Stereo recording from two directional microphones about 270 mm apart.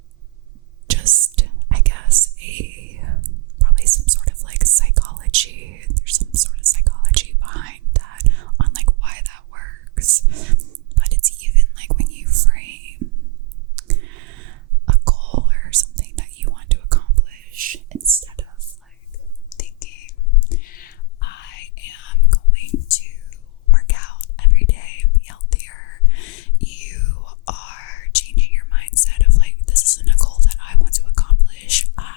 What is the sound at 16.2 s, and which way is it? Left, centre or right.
Whispering, right.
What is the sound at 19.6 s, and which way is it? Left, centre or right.
Whispering, left.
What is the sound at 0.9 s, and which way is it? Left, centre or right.
Whispering, right.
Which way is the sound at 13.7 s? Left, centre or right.
Right.